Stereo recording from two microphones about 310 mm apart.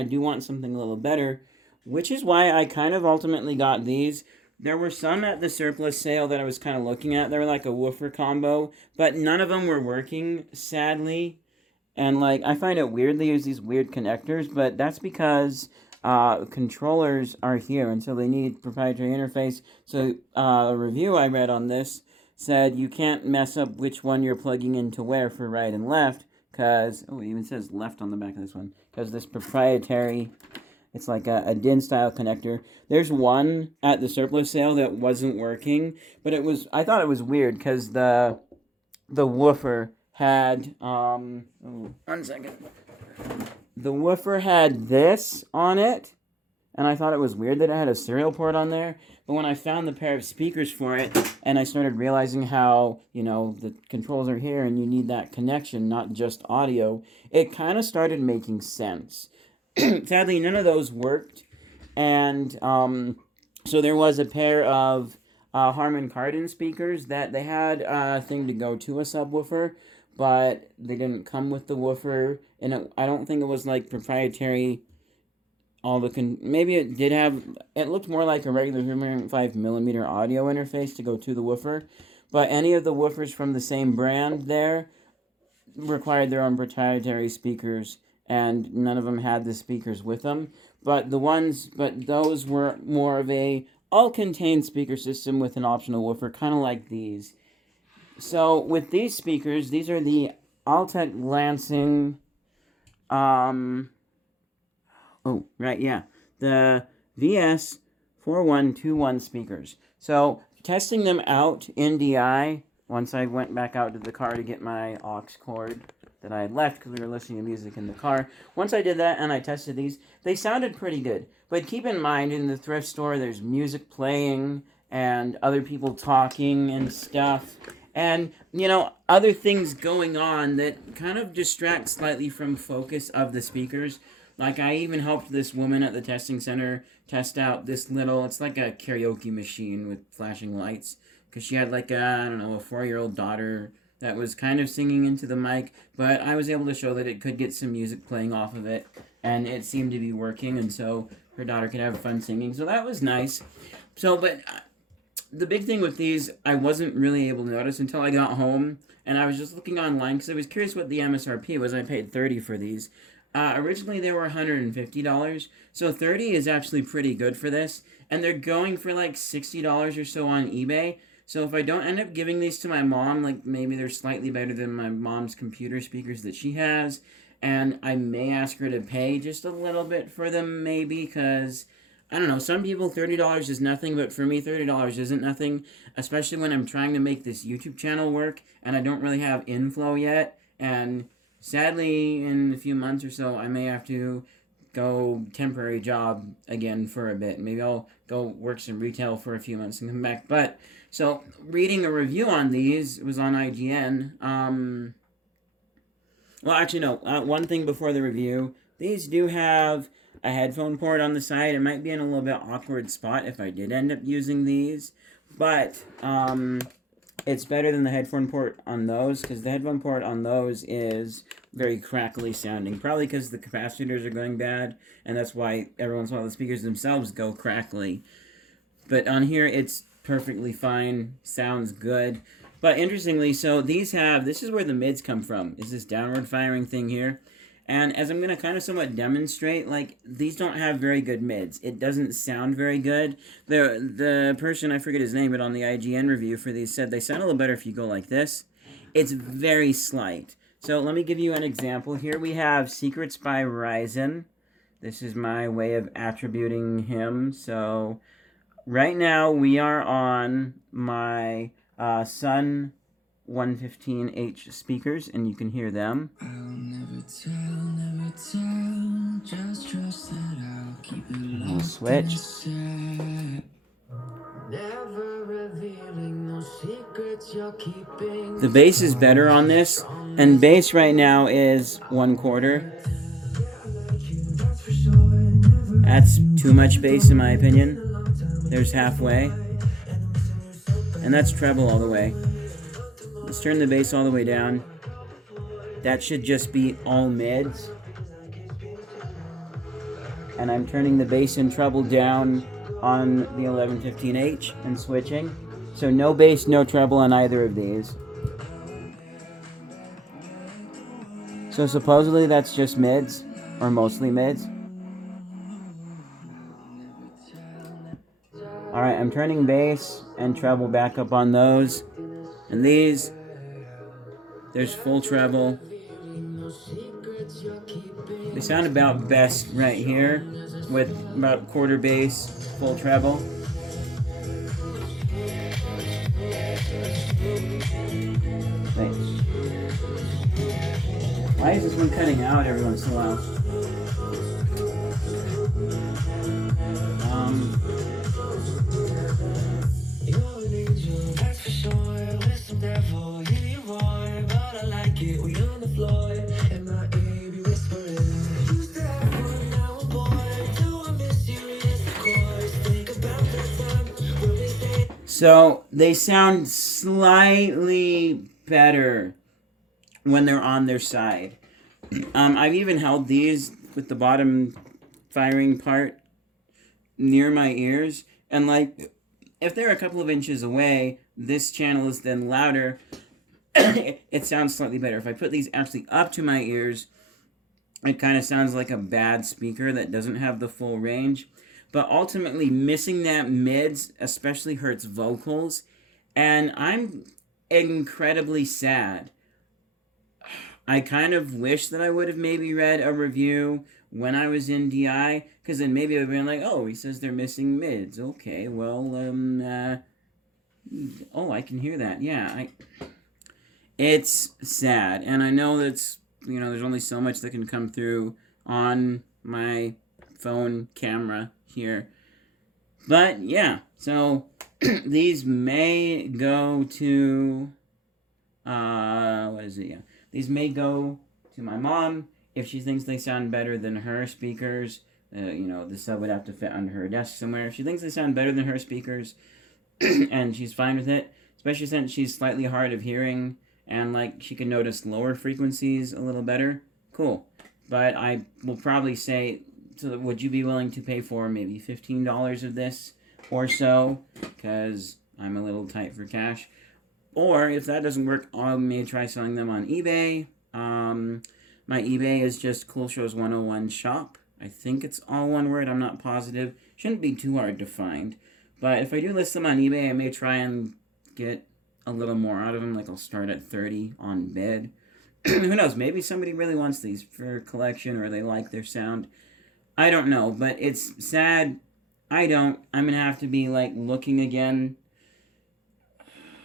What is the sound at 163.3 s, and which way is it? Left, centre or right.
Speech, right.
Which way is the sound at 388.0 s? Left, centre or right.
Right.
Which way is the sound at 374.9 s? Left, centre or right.
Right.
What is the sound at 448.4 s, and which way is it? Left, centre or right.
Speech, right.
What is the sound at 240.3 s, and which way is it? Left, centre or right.
Speech, right.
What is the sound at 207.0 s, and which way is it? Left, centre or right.
Speech, right.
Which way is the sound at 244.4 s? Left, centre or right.
Right.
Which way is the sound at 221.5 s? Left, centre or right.
Centre.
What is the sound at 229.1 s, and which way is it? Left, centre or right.
Speech, right.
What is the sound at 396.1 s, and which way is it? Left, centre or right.
Speech, right.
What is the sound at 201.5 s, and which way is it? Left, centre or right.
Speech, right.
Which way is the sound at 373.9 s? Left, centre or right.
Right.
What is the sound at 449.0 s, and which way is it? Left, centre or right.
Speech, right.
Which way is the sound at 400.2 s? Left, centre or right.
Right.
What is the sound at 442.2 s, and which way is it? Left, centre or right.
Speech, right.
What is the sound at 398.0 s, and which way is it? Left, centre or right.
Speech, right.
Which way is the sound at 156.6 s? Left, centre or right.
Right.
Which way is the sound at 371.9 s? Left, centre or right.
Right.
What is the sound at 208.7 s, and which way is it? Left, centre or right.
Speech, right.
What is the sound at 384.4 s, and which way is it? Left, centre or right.
Speech, right.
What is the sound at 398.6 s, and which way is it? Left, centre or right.
Speech, right.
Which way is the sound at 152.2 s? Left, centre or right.
Right.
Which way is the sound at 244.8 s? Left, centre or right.
Right.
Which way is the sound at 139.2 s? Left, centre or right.
Right.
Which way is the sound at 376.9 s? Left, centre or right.
Right.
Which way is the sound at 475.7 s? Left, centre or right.
Right.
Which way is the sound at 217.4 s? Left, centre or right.
Centre.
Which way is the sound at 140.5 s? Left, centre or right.
Right.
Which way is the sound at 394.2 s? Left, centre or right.
Right.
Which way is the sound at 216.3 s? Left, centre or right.
Centre.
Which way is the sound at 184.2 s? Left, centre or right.
Right.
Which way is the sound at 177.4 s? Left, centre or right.
Right.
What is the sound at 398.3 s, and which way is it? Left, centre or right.
Speech, right.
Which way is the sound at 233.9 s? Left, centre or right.
Right.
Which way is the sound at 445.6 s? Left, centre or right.
Right.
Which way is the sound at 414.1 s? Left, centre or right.
Right.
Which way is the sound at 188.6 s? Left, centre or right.
Right.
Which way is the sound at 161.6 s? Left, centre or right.
Right.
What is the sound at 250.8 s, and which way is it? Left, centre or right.
Speech, right.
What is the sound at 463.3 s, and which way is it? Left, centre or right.
Speech, right.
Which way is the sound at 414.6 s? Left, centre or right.
Right.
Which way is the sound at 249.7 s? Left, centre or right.
Right.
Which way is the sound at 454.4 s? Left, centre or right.
Right.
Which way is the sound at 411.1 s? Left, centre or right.
Right.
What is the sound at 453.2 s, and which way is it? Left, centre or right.
Speech, centre.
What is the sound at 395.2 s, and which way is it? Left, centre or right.
Speech, right.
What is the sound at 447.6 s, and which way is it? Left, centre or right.
Speech, right.